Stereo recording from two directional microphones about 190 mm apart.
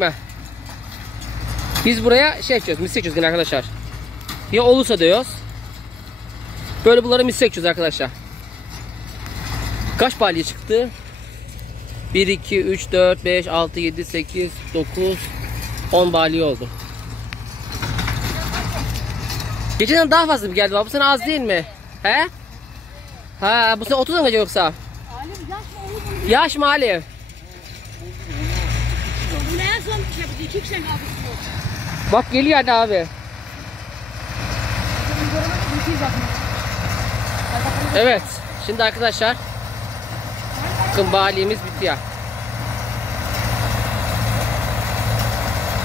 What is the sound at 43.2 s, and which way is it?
Vehicle, 10° right (ahead or behind).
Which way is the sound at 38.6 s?
5° right (ahead or behind).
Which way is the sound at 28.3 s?
75° right (ahead or behind).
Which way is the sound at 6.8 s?
10° right (ahead or behind).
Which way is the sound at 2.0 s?
20° right (ahead or behind).